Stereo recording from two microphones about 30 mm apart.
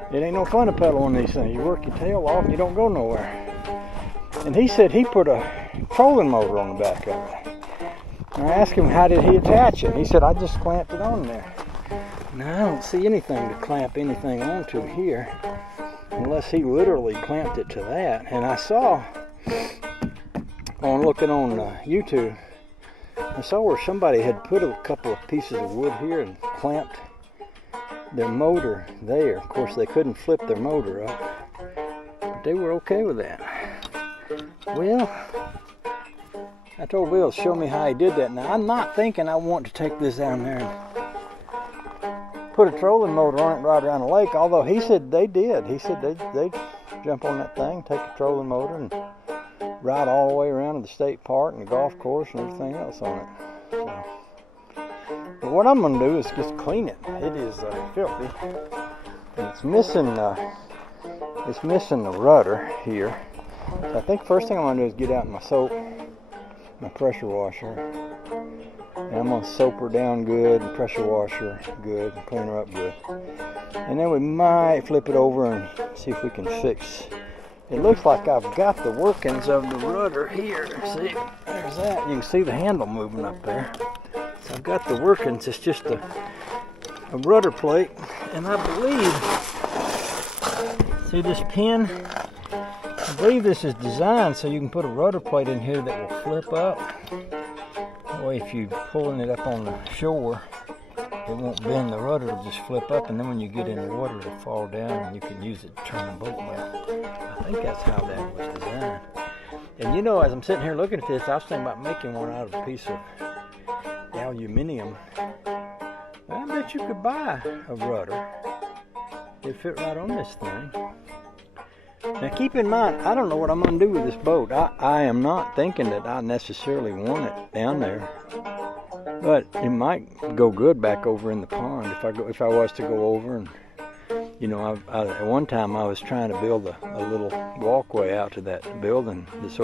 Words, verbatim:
It ain't no fun to pedal on these things. You work your tail off and you don't go nowhere. And he said he put a trolling motor on the back of it. And I asked him how did he attach it. He said I just clamped it on there. Now I don't see anything to clamp anything onto here, unless he literally clamped it to that. And I saw, on looking on uh, YouTube, I saw where somebody had put a couple of pieces of wood here and clamped their motor there. Of course, they couldn't flip their motor up, but they were okay with that. Well, I told Bill to show me how he did that. Now, I'm not thinking I want to take this down there and put a trolling motor on it right around the lake, although he said they did. He said they'd, they'd jump on that thing, take a trolling motor, and ride all the way around to the state park and the golf course and everything else on it. So, but what I'm going to do is just clean it. It is uh, filthy. And it's missing, uh, it's missing the rudder here. So I think first thing I'm going to do is get out my soap, my pressure washer, and I'm going to soap her down good, and pressure wash her good, and clean her up good. And then we might flip it over and see if we can fix. It looks like I've got the workings of the rudder here. See, there's that. You can see the handle moving up there. So I've got the workings. It's just a, a rudder plate, and I believe, see this pin? I believe this is designed so you can put a rudder plate in here that will flip up. That way if you're pulling it up on the shore, it won't bend the rudder, it'll just flip up, and then when you get in the water, it'll fall down and you can use it to turn the boat back. I think that's how that was designed. And you know, as I'm sitting here looking at this, I was thinking about making one out of a piece of aluminum. I bet you could buy a rudder. It'd fit right on this thing. Now keep in mind, I don't know what I'm going to do with this boat. I, I am not thinking that I necessarily want it down there. But it might go good back over in the pond if I go, if I was to go over. And you know, I, I, at one time I was trying to build a, a little walkway out to that building that's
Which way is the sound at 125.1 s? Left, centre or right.
Centre.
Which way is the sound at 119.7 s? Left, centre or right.
Centre.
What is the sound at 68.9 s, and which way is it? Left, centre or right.
Speech, centre.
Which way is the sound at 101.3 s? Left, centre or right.
Centre.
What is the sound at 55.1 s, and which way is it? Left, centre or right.
Music, centre.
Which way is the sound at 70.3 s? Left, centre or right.
Centre.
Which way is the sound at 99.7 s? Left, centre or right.
Centre.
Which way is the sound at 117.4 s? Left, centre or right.
Centre.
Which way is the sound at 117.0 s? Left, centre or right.
Left.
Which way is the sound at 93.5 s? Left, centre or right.
Centre.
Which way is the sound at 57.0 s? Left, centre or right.
Centre.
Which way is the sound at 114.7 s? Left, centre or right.
Centre.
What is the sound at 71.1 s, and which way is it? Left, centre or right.
Speech, centre.